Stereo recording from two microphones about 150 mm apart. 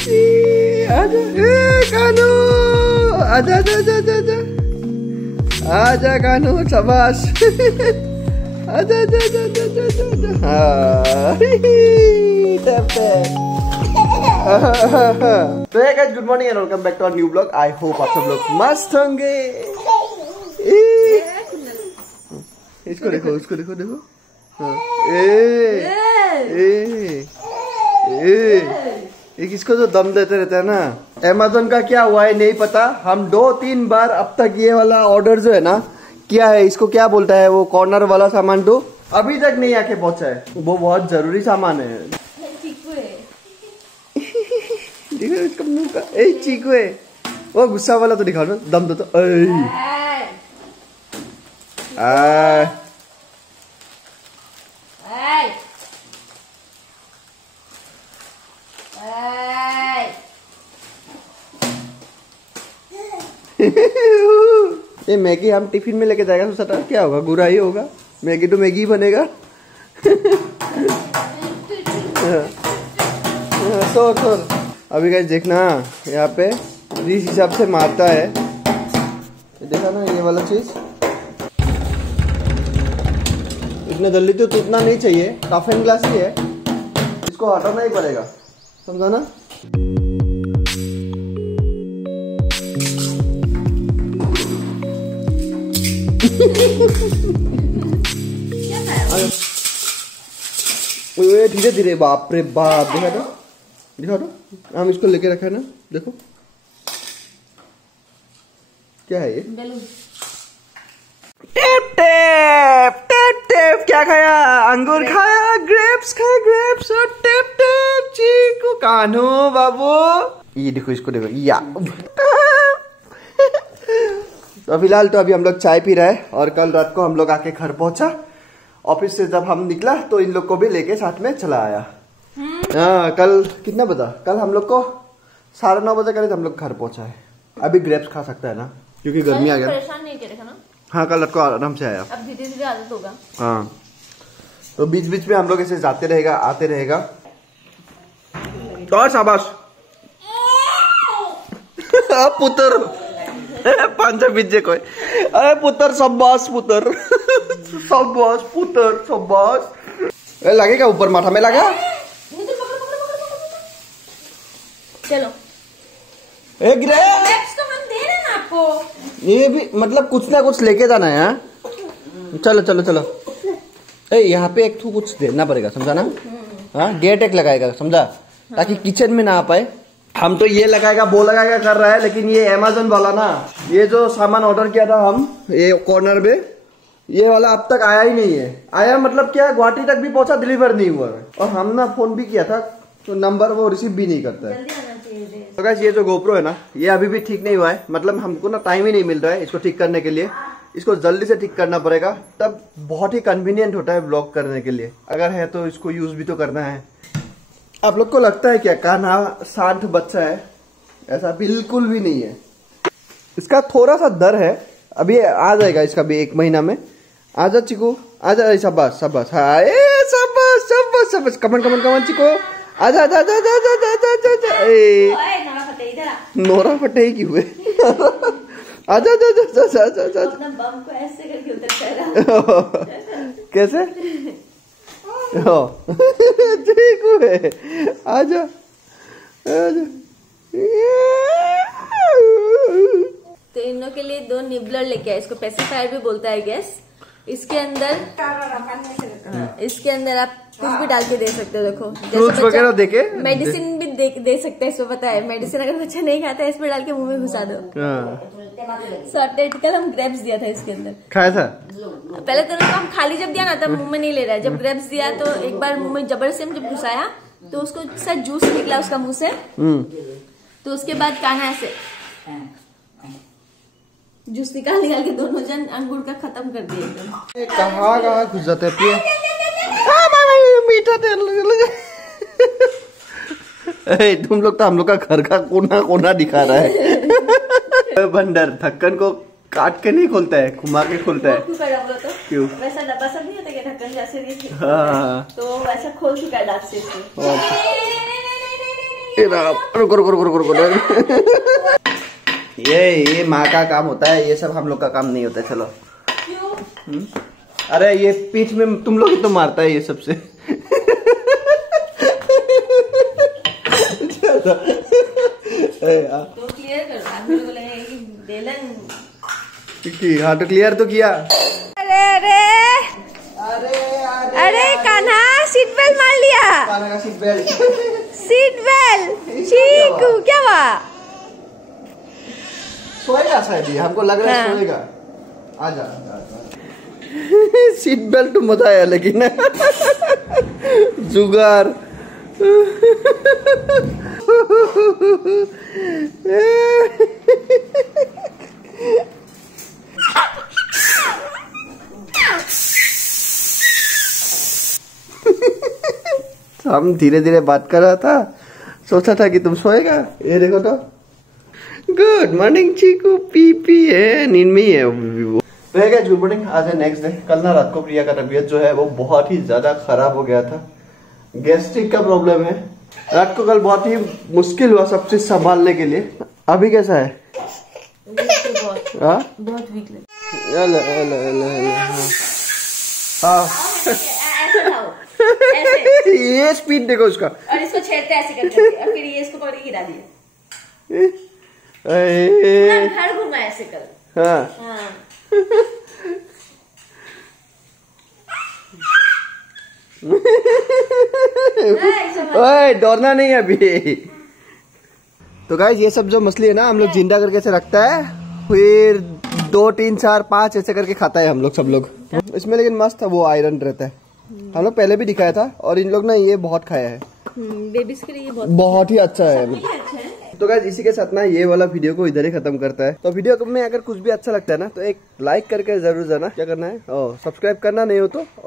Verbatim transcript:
Ih, ada, eh Kanu, ada, ada, ada, ada, ada, ada Kanu, sabas, ada, ada, ada, ada, ada, ada, ah, hihi, tap tap. तो hey guys, good morning and welcome back to our new blog. I hope आप सब लोग मस्त होंगे। इसको देखो, इसको देखो, देखो। ए ए ए ये किसको जो दम देते रहते हैं ना। अमेज़न का क्या हुआ है नहीं पता। हम दो तीन बार अब तक ये वाला ऑर्डर जो है ना क्या है, इसको क्या बोलता है वो कॉर्नर वाला सामान, तो अभी तक नहीं आके पहुंचा है। वो बहुत जरूरी सामान है। देखो इसका मुंह का, ए चीकू है वो गुस्सा वाला, तो दिखाओ ना, दम दो तो। आ ये मैगी हम टिफिन में लेके जाएगा तो सटा क्या होगा, बुरा ही होगा। मैगी तो मैगी बनेगा। तो, तो अभी गाइस देखना यहाँ पे जिस हिसाब से मारता है, देखा ना ये वाला चीज। इतने जल्दी तो टूटना नहीं चाहिए, टफन ग्लास ही है, इसको हटाना ही पड़ेगा, समझा ना। धीरे धीरे, बाप रे बाप, देखा तो दिखा दो। हम इसको लेके रखा है ना, देखो क्या है ये, टेप टेप टेप टेप। क्या खाया, अंगूर खाया, ग्रेप्स खाया, ग्रेप्स और टेप टेप। चीकू, कान्हू बाबू, ये देखो, इसको देखो या। तो फिलहाल तो अभी हम लोग चाय पी रहे हैं, और कल रात को हम लोग आके घर पहुंचा। ऑफिस से जब हम निकला तो इन लोग को भी लेके साथ में चला आया। हाँ, कल कितना बजा, कल हम लोग को साढ़े नौ बजे करीब हम लोग घर पहुंचा है। अभी ग्रेप्स खा सकता है ना, क्योंकि गर्मी आ गया। परेशान नहीं करे ना। हाँ, कल रात को आराम से आया। अब धीरे धीरे आदत होगा। हाँ, तो बीच बीच में हम लोग ऐसे जाते रहेगा, आते रहेगा। तो शाबाश पुत्र, पांच बीजे कोई, अरे पुत्र शाबाश, पुत्र शाबाश, पुत्र शाबाश। लगेगा ऊपर माथा में लगा। चलो एक ग्रेप्स तो हम दे रहे हैं ना आपको। ये भी मतलब कुछ ना कुछ लेके जाना है। चलो चलो चलो, ए यहाँ पे एक तो कुछ देना पड़ेगा, समझा ना। हाँ, गेट एक लगाएगा, समझा, ताकि किचन में ना आ पाए। हम तो ये लगाएगा वो लगाएगा कर रहा है, लेकिन ये अमेज़न वाला ना, ये जो सामान ऑर्डर किया था हम, ये कॉर्नर में, ये वाला अब तक आया ही नहीं है। आया मतलब क्या, गुवाहाटी तक भी पहुंचा, डिलीवर नहीं हुआ। और हम ना फोन भी किया था तो नंबर वो रिसीव भी नहीं करता है। तो गाइस ये जो गोप्रो है ना, ये अभी भी ठीक नहीं हुआ है। मतलब हमको ना टाइम ही नहीं मिल रहा है इसको ठीक करने के लिए। इसको जल्दी से ठीक करना पड़ेगा, तब बहुत ही कन्वीनियंट होता है ब्लॉग करने के लिए। अगर है तो इसको यूज भी तो करना है। आप लोग को लगता है क्या कान्हा शांत बच्चा है? ऐसा बिल्कुल भी नहीं है। इसका थोड़ा सा डर है, अभी आ जाएगा इसका भी एक महीना में। आजा चिकू, आजा। शाबाश शाबाश, हाँ ए शाबाश शाबाश शाबाश। कमन कमन कमन चिकू, आजा आजा आजा आजा आजा आजा आजा। ए नोरा फटेही की हुए। आजा आजा आजा आजा आजा। बम को ऐसे करके उतर कैसे? चिकू है, आजा आजा। तो इन लोग के लिए दो निबलर लेके आए, इसको पेसिफायर भी बोलता है गैस। इसके अंदर इसके अंदर आप कुछ भी डाल के दे सकते हो। देखो फ्रूट्स वगैरह देके मेडिसिन भी दे, दे सकते हैं। इसको पता है मेडिसिन अगर बच्चा नहीं खाता है इसमें डाल के मुंह में घुसा दो। कल हम ग्रेप्स दिया था इसके अंदर, खाया था। पहले तो हम खाली जब दिया ना तब मुंह में नहीं ले रहा है। जब ग्रेप्स दिया तो एक बार मुंह में जबरदस्ती जब घुसाया तो उसको सर जूस निकला उसका मुंह से। तो उसके बाद कान्हा ऐसे जूस निकाल निकाल के दोनों जन अंगूर का खत्म कर दिए एकदम। कहाँ कहाँ घुस जाते हैं प्रिया। मीठा तेल। तुम लोग तो हम लोग का घर का कोना कोना दिखा रहा है। बंदर ढक्कन को काट के नहीं खोलता है, घुमा के खोलता है। तो? क्यों? वैसा डब्बा सब नहीं होता क्या ढक्कन जैसे भी? हाँ। तो वैसा खोल चुका है दांत से इसको। रुको रुको रुको रुको रुको। ये ये माँ का काम होता है, ये सब हम लोग का काम नहीं होता है। चलो। क्यों? अरे ये पीठ में तुम लोग ही तो मारता है ये सबसे। तो क्लियर कर, मेरे को लगेगा कि बेलन की। हाँ तो क्लियर तो किया। अरे अरे अरे अरे कान्हा सीट बेल्ट मार लिया। कान्हा का सीट बेल्ट सीट बेल्ट चीकू क्या हुआ? सोएगा शायद, हमको लग रहा है हाँ। सोएगा। आजा सीट बेल्ट तो मजा आया लेकिन जुगार। हम धीरे धीरे बात कर रहा था, सोचा था कि तुम सोएगा। ये देखो तो। गुड मॉर्निंग चीकू, पी पी है, नींद में ही है वो। तो है क्या, गुड मॉर्निंग। आज है नेक्स्ट डे। कल ना रात को प्रिया का तबीयत जो है वो बहुत ही ज्यादा खराब हो गया था। गैस्ट्रिक का प्रॉब्लम है। रात को कल बहुत ही मुश्किल हुआ सब चीज संभालने के लिए। अभी कैसा है? बहुत बहुत वीक लगे। ये स्पीड देखो उसका। और इसको छेड़ते ऐसे करके और फिर ये इसको पकड़ के गिरा दिया। घर घुमा ऐसे कर। हाँ हाँ। ओए डरना नहीं अभी। तो गाइस ये सब जो मछली है ना हम लोग जिंदा करके ऐसे रखता है, फिर दो तीन चार पांच ऐसे करके खाता है हम लोग सब लोग। इसमें लेकिन मस्त वो आयरन रहता है। हम लोग पहले भी दिखाया था और इन लोग ना ये बहुत खाया है। बेबीज के लिए ये बहुत, बहुत ही अच्छा है। तो गाइस इसी के साथ ना ये वाला वीडियो को इधर ही खत्म करता है। तो वीडियो में अगर कुछ भी अच्छा लगता है ना तो एक लाइक करके जरूर जाना। क्या करना है, सब्सक्राइब करना नहीं हो तो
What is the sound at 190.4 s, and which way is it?
Speech, 5° left (ahead or behind).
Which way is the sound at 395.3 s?
10° right (ahead or behind).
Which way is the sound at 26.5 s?
5° right (ahead or behind).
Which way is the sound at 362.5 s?
15° left (ahead or behind).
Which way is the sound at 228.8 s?
Centre (ahead or behind).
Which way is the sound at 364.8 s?
5° left (ahead or behind).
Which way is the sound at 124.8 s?
20° left (ahead or behind).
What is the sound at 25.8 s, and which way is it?
Baby cry, 85° right.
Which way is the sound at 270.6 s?
Centre (ahead or behind).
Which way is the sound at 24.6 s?
Centre (ahead or behind).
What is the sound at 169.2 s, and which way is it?
A man's voice, 50° left (ahead or behind).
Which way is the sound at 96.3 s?
50° left (ahead or behind).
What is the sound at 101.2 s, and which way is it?
Speech, 5° left (ahead or behind).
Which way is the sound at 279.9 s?
10° left (ahead or behind).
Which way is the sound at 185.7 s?
90° left.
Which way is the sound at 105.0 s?
90° left.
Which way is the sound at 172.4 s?
30° left (ahead or behind).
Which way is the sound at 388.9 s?
90° left.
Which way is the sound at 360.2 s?
30° left (ahead or behind).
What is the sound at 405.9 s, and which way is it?
Speech, 80° left.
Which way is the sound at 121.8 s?
5° left (ahead or behind).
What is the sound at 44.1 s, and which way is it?
Speech, centre (ahead or behind).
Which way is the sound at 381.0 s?
25° left (ahead or behind).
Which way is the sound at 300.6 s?
25° left (ahead or behind).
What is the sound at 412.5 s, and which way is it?
Speech, 25° left (ahead or behind).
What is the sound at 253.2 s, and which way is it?
A woman's voice, 25° left (ahead or behind).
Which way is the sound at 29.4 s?
5° right (ahead or behind).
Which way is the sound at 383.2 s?
15° left (ahead or behind).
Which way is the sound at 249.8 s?
25° left (ahead or behind).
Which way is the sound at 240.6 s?
Centre (ahead or behind).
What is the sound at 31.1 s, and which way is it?
Speech, 20° left (ahead or behind).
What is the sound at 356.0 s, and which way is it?
Speech, centre (ahead or behind).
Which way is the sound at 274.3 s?
55° left (ahead or behind).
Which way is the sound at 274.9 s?
30° left (ahead or behind).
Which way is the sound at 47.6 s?
5° left (ahead or behind).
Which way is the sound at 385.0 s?
15° left (ahead or behind).